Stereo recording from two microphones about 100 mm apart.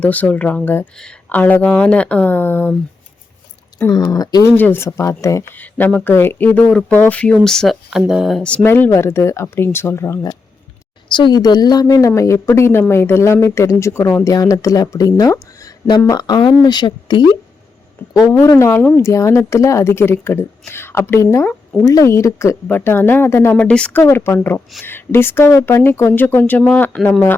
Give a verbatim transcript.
ஏதோ சொல்கிறாங்க. அழகான ஏஞ்சல்ஸை பார்த்தேன். நமக்கு ஏதோ ஒரு பர்ஃப்யூம்ஸ் அந்த ஸ்மெல் வருது அப்படின்னு சொல்கிறாங்க. ஸோ இது எல்லாமே நம்ம எப்படி நம்ம இதெல்லாமே தெரிஞ்சுக்கிறோம் தியானத்தில் அப்படின்னா, நம்ம ஆன்ம சக்தி ஒவ்வொரு நாளும் தியானத்தில் அதிகரிக்குது அப்படின்னா உள்ளே இருக்குது. பட் ஆனால் அதை நம்ம டிஸ்கவர் பண்ணுறோம். டிஸ்கவர் பண்ணி கொஞ்சம் கொஞ்சமாக நம்ம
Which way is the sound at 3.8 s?
40° left (ahead or behind).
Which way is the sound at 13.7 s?
30° left (ahead or behind).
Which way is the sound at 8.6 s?
25° left (ahead or behind).